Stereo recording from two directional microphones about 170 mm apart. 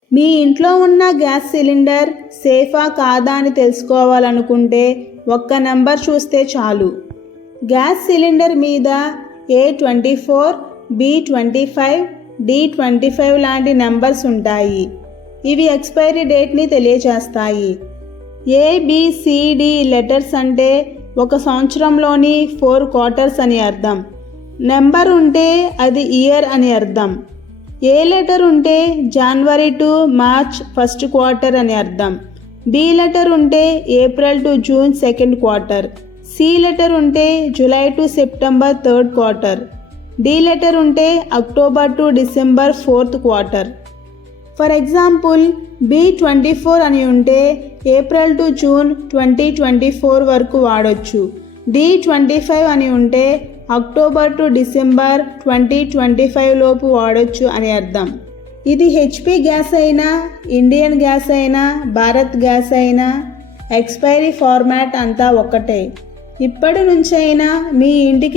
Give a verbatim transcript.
మీ ఇంట్లో ఉన్న gas cylinder సేఫా కాదా అని తెలుసుకోవాలనుకుంటే ఒక్క నెంబర్ చూస్తే చాలు. గ్యాస్ సిలిండర్ మీద ఏ twenty four, B twenty five, D twenty five లాంటి నెంబర్స్ ఉంటాయి. ఇవి ఎక్స్పైరీ డేట్ని తెలియజేస్తాయి. ఏ, బి, సి, డి లెటర్స్ అంటే ఒక సంవత్సరంలోని ఫోర్ క్వార్టర్స్ అని అర్థం. నెంబర్ ఉంటే అది ఇయర్ అని అర్థం. ఏ లెటర్ ఉంటే జనవరి టు మార్చ్ ఫస్ట్ క్వార్టర్ అని అర్థం. బి లెటర్ ఉంటే April to June second quarter. C letter ఉంటే July to September third quarter. D letter ఉంటే October to December fourth quarter. For example B twenty four అని ఉంటే April to June twenty twenty four వరకు వాడొచ్చు. D twenty five అని ఉంటే October to December twenty twenty five లోపు వాడొచ్చు అని అర్థం. ఇది హెచ్పి గ్యాస్ అయినా, ఇండియన్ గ్యాస్ అయినా, భారత్ గ్యాస్ అయినా ఎక్స్పైరీ ఫార్మాట్ అంతా ఒక్కటే. ఇప్పటి నుంచైనా మీ ఇంటికి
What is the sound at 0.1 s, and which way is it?
A woman's voice, 30° left (ahead or behind).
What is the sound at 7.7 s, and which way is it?
A woman's voice, 30° left (ahead or behind).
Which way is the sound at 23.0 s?
40° left (ahead or behind).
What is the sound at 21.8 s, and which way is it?
A woman's voice, 40° left (ahead or behind).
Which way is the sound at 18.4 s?
45° left (ahead or behind).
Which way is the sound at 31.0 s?
40° left (ahead or behind).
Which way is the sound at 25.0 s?
40° left (ahead or behind).